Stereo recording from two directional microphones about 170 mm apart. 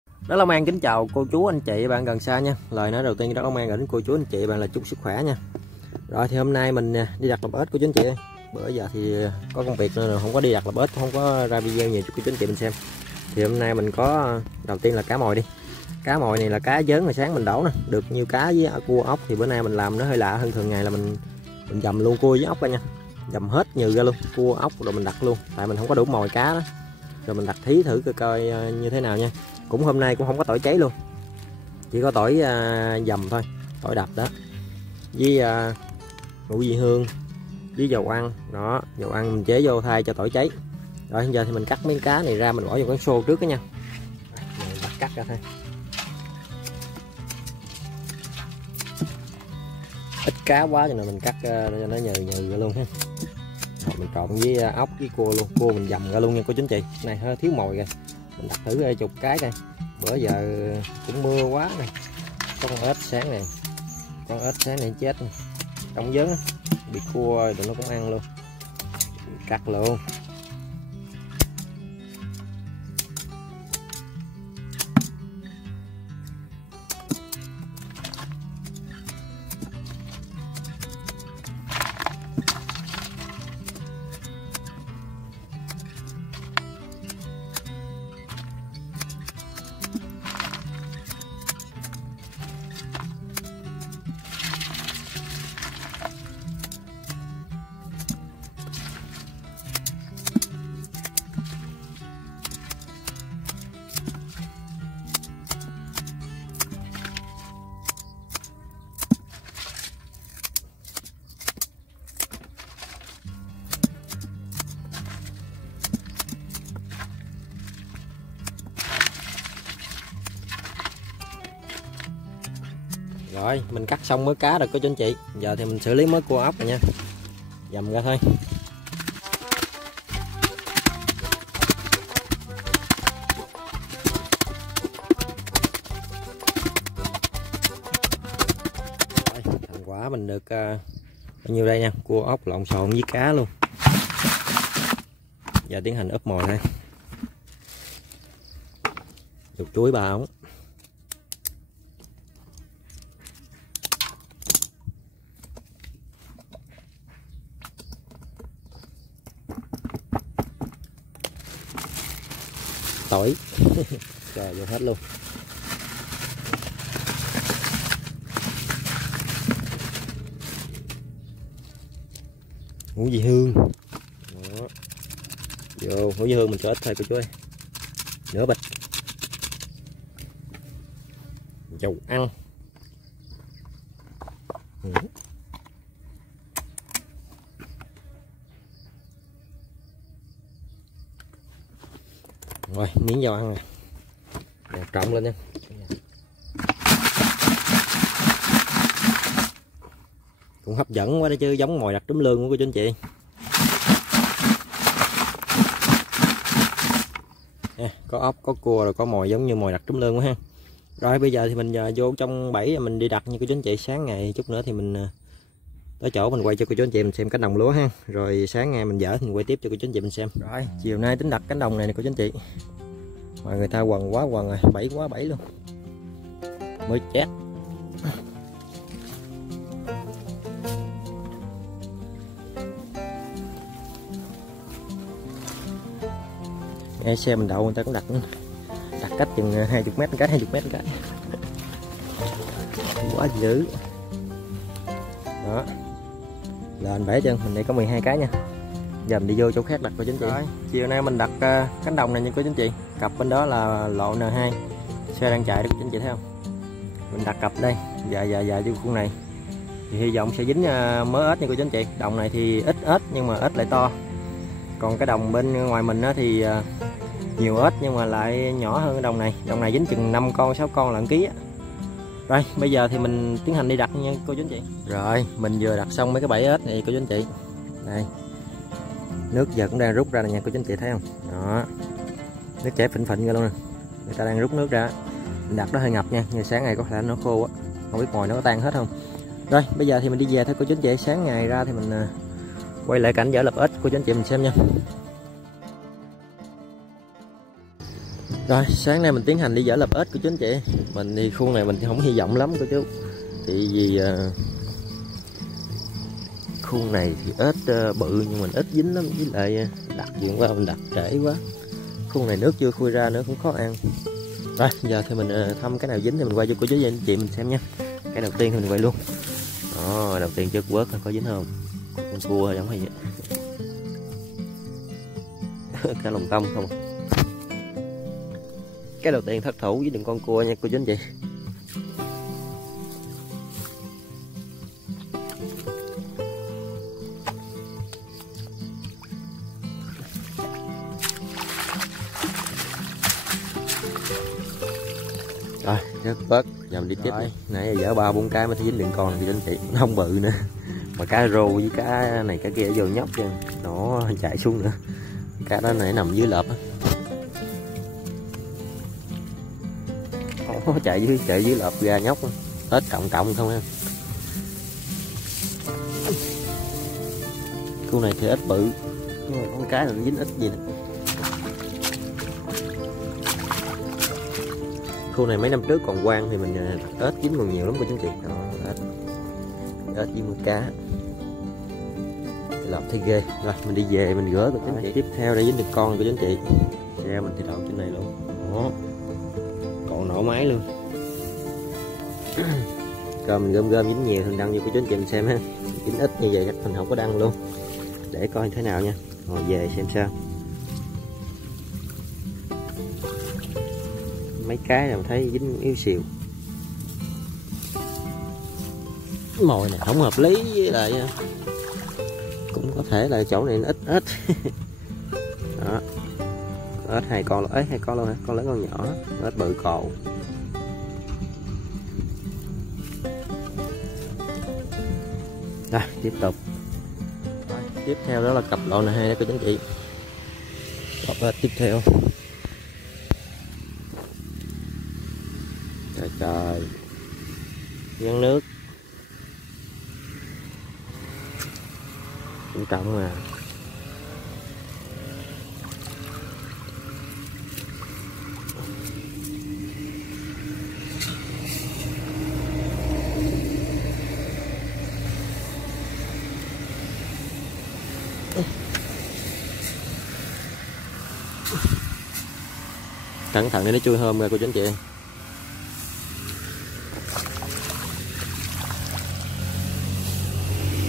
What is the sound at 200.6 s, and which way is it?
Speech, 40° left (ahead or behind).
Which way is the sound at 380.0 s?
20° left (ahead or behind).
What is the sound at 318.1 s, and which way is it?
Speech, 10° left (ahead or behind).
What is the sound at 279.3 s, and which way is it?
Speech, 15° left (ahead or behind).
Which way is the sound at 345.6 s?
15° left (ahead or behind).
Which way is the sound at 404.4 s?
10° left (ahead or behind).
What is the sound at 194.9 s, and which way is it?
Speech, 70° left (ahead or behind).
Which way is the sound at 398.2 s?
5° left (ahead or behind).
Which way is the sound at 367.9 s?
25° left (ahead or behind).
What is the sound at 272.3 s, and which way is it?
Speech, 25° left (ahead or behind).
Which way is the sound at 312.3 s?
20° left (ahead or behind).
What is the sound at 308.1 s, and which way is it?
Speech, 5° left (ahead or behind).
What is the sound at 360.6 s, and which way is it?
Speech, 15° left (ahead or behind).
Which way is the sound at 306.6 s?
15° left (ahead or behind).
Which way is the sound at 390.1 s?
45° left (ahead or behind).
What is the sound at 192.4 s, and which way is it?
Speech, 30° left (ahead or behind).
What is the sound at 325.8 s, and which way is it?
Speech, 10° left (ahead or behind).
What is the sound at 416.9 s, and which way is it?
Speech, 15° left (ahead or behind).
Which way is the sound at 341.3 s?
Centre (ahead or behind).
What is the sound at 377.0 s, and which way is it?
Speech, 20° left (ahead or behind).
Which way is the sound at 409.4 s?
35° left (ahead or behind).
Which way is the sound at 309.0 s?
15° left (ahead or behind).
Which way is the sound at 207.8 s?
30° left (ahead or behind).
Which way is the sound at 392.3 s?
20° left (ahead or behind).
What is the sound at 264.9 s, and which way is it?
Speech, 15° left (ahead or behind).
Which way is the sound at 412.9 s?
25° left (ahead or behind).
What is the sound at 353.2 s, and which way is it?
Music, 10° left (ahead or behind).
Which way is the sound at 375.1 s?
25° left (ahead or behind).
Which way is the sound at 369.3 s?
10° left (ahead or behind).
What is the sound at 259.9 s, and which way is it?
Speech, 15° left (ahead or behind).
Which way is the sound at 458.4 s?
30° left (ahead or behind).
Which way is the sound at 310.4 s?
45° left (ahead or behind).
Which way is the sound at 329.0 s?
5° left (ahead or behind).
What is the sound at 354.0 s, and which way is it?
Speech, 15° left (ahead or behind).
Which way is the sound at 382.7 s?
20° left (ahead or behind).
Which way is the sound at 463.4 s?
30° left (ahead or behind).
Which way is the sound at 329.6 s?
5° left (ahead or behind).